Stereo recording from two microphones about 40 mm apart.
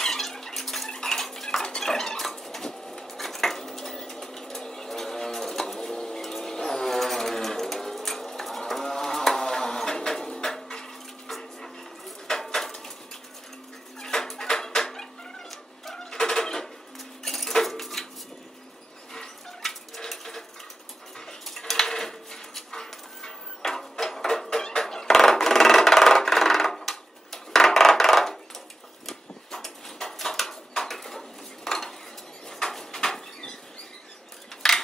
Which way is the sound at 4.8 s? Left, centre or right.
Centre.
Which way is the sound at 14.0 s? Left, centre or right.
Centre.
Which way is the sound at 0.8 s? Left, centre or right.
Centre.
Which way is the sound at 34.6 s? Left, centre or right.
Centre.